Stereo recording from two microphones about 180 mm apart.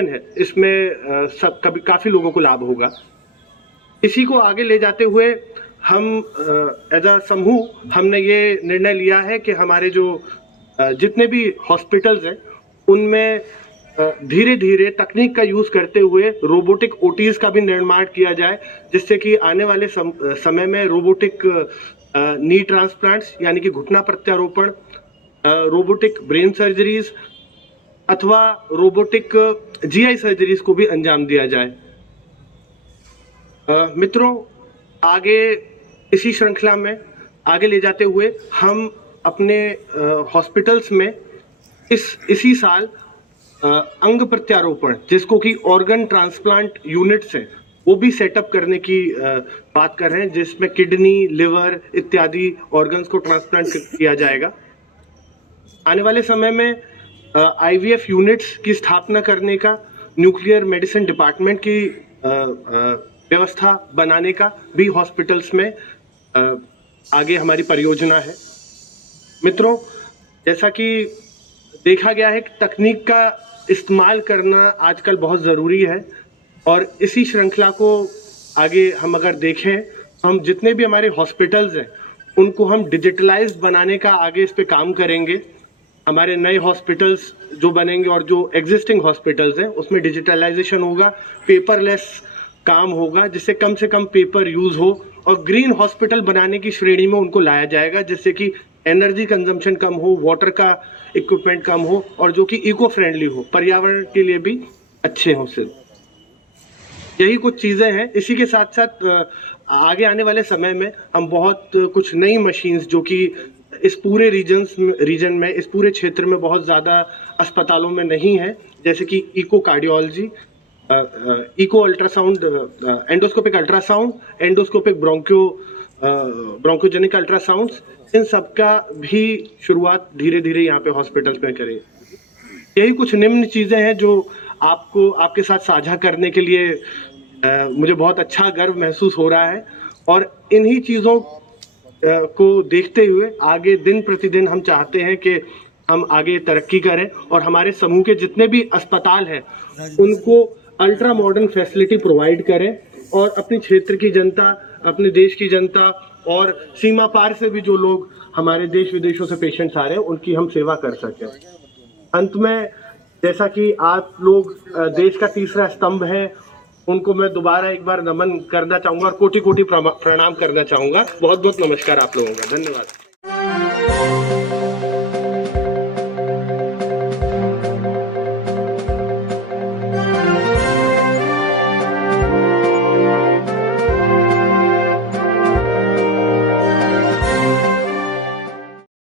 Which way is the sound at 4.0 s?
50° left (ahead or behind).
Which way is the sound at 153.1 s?
50° left (ahead or behind).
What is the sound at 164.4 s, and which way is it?
A man's voice, centre (ahead or behind).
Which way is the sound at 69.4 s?
45° left (ahead or behind).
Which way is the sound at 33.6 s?
50° left (ahead or behind).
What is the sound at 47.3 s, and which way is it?
A man's voice, 45° left (ahead or behind).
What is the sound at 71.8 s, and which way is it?
A man's voice, 50° left (ahead or behind).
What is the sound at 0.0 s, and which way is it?
Speech, 55° left (ahead or behind).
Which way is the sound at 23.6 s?
50° left (ahead or behind).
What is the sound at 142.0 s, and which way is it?
Speech, 45° left (ahead or behind).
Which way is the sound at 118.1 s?
45° left (ahead or behind).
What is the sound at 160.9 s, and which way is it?
Speech, centre (ahead or behind).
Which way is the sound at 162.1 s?
15° right (ahead or behind).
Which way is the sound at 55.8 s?
45° left (ahead or behind).